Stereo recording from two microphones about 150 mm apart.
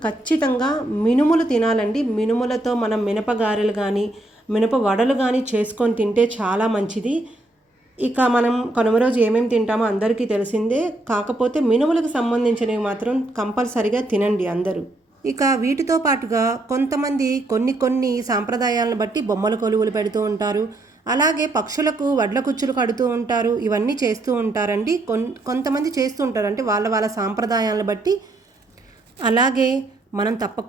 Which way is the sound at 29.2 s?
30° right (ahead or behind).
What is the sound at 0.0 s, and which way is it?
A woman's voice, 5° left (ahead or behind).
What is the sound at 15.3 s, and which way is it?
Speech, 25° right (ahead or behind).